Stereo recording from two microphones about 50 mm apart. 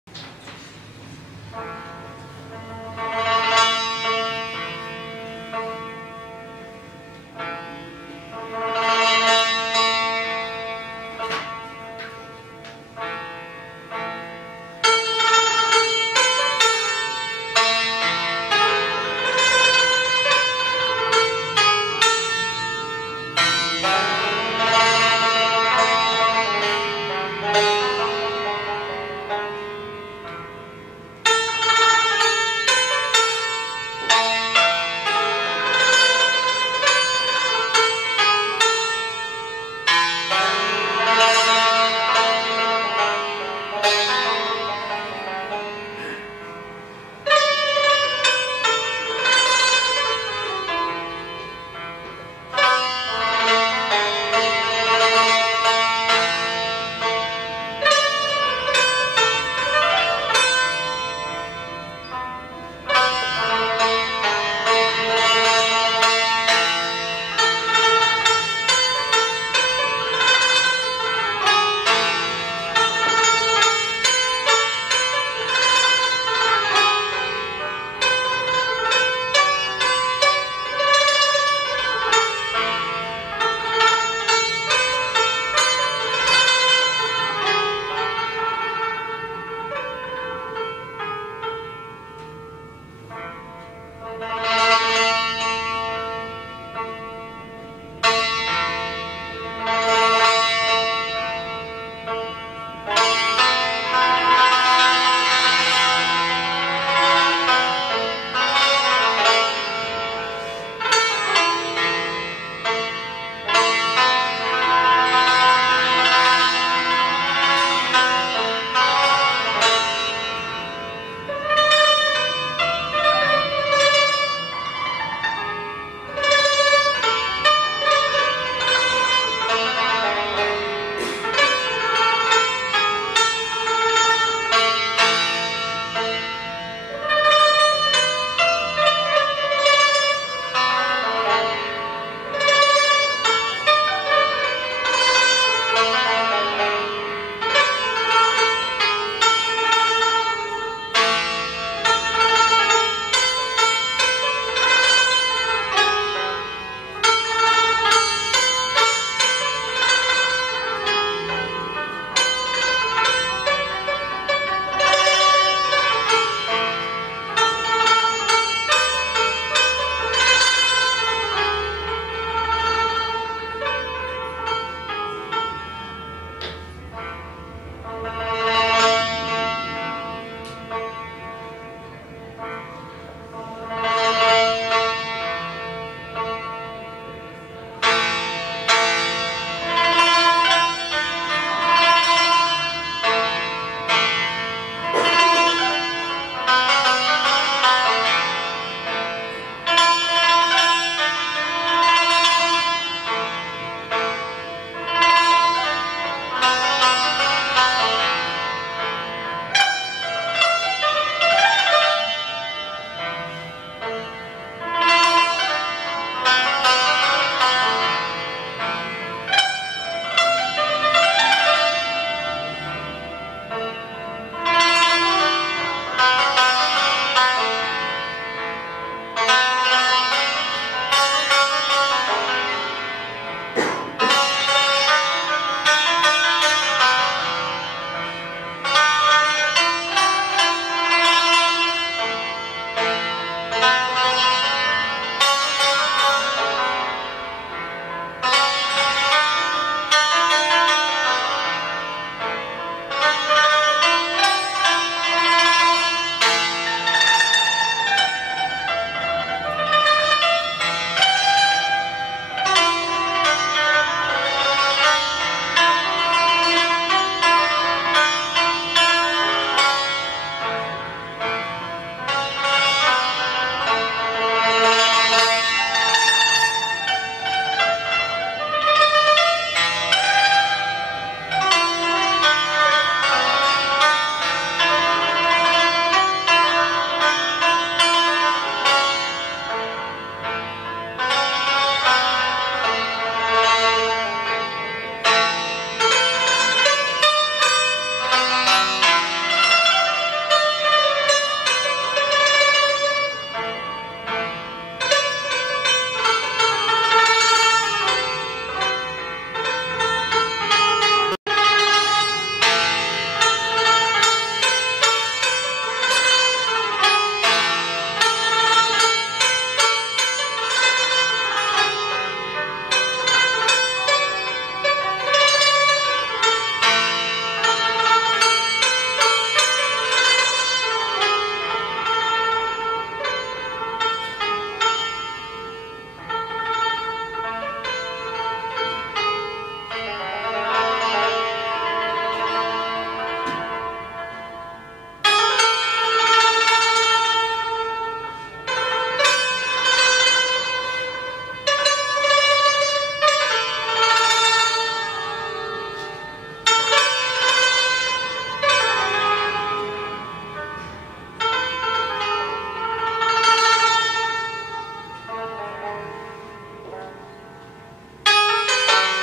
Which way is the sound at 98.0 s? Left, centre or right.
Centre.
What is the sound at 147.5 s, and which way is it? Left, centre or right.
Music, centre.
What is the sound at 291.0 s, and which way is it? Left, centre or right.
Music, centre.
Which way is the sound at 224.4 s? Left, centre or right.
Centre.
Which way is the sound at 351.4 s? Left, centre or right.
Centre.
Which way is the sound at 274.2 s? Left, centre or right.
Centre.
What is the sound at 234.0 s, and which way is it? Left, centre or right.
Sitar, centre.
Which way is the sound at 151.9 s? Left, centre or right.
Centre.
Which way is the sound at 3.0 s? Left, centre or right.
Centre.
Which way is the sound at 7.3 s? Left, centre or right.
Centre.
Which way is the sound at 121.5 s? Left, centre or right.
Centre.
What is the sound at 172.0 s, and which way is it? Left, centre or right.
Train, centre.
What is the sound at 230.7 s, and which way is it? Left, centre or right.
Music, centre.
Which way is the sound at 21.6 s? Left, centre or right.
Left.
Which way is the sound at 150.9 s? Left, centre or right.
Centre.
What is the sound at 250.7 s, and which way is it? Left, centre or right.
Sitar, centre.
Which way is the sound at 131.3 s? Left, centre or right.
Centre.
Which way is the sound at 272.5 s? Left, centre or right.
Centre.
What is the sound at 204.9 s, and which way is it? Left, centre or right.
Music, centre.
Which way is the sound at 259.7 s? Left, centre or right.
Centre.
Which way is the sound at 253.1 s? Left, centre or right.
Centre.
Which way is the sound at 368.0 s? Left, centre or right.
Centre.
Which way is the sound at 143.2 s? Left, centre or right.
Centre.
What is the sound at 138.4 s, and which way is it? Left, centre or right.
Zither, centre.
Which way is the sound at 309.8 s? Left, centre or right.
Centre.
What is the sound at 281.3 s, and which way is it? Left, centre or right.
Music, centre.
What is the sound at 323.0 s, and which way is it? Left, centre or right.
Music, centre.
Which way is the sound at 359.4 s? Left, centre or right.
Centre.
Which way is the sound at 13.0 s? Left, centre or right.
Centre.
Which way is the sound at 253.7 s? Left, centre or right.
Centre.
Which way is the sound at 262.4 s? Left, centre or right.
Centre.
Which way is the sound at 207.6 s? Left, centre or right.
Centre.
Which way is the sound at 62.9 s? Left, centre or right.
Centre.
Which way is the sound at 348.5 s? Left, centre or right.
Centre.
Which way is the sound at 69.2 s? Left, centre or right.
Centre.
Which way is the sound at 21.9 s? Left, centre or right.
Centre.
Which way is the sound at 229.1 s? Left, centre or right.
Centre.